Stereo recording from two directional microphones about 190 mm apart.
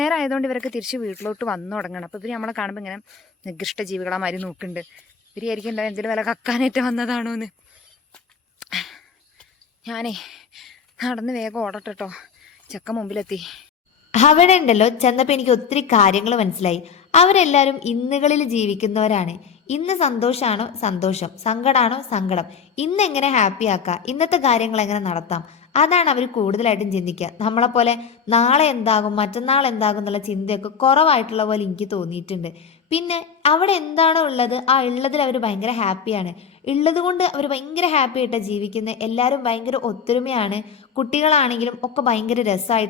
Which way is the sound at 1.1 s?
10° left (ahead or behind).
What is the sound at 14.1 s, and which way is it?
A woman's voice, 35° left (ahead or behind).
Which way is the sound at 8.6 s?
Centre (ahead or behind).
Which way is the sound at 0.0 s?
Centre (ahead or behind).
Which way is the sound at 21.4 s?
35° left (ahead or behind).